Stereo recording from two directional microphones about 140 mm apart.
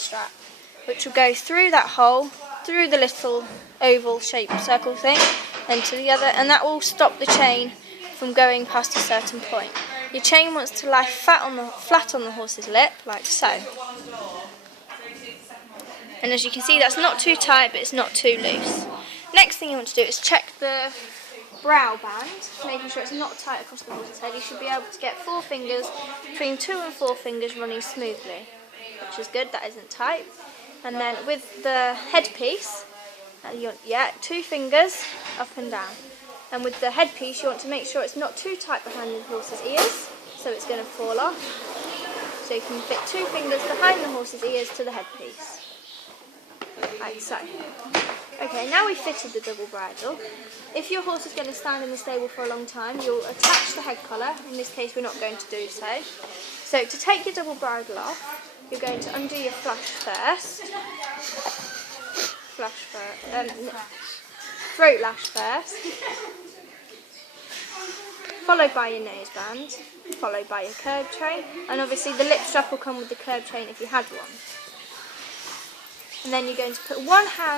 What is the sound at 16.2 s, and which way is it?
A woman's voice, 35° left (ahead or behind).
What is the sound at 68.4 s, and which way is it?
A woman's voice, 15° left (ahead or behind).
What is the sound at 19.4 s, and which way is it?
A woman's voice, 40° left (ahead or behind).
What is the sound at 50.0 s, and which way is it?
A woman's voice, 15° left (ahead or behind).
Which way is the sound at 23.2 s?
20° left (ahead or behind).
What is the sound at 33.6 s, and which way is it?
A woman's voice, 10° left (ahead or behind).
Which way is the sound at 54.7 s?
15° left (ahead or behind).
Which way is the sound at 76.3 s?
15° left (ahead or behind).